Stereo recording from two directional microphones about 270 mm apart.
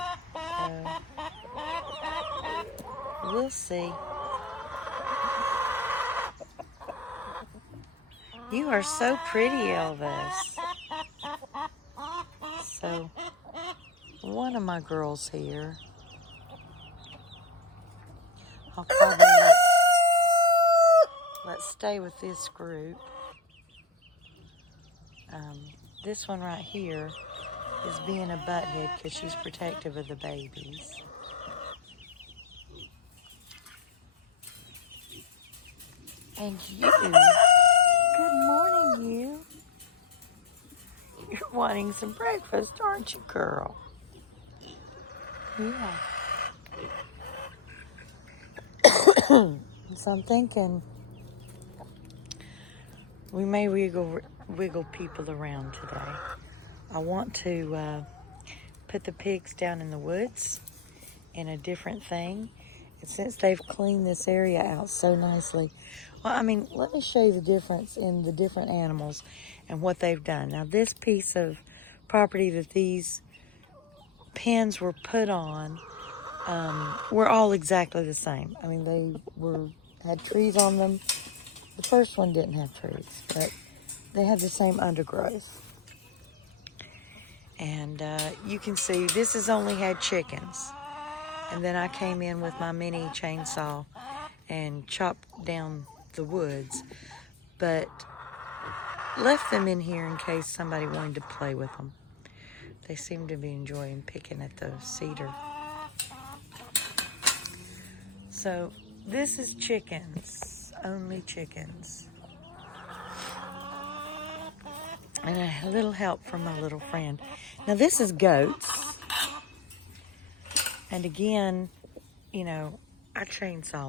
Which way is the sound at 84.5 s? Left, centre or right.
Centre.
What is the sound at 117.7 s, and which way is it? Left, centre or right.
Speech, centre.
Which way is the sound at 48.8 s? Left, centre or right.
Left.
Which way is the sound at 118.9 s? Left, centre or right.
Centre.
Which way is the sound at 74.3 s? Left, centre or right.
Centre.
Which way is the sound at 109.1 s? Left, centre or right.
Centre.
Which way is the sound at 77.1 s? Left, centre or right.
Centre.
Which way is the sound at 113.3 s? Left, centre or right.
Centre.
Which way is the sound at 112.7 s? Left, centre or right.
Centre.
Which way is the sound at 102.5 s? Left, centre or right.
Centre.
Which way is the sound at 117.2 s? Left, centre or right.
Right.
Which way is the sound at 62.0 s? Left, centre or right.
Centre.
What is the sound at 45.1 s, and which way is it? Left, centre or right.
Neigh, left.